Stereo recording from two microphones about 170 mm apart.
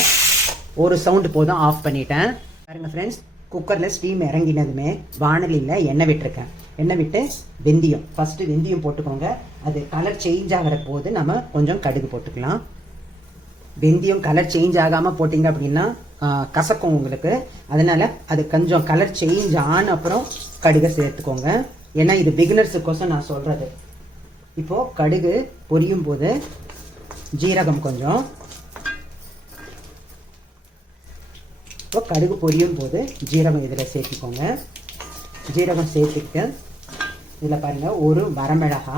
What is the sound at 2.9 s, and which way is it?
Speech, 20° right (ahead or behind).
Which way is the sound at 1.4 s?
5° right (ahead or behind).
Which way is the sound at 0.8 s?
20° right (ahead or behind).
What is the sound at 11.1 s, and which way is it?
Speech, 30° right (ahead or behind).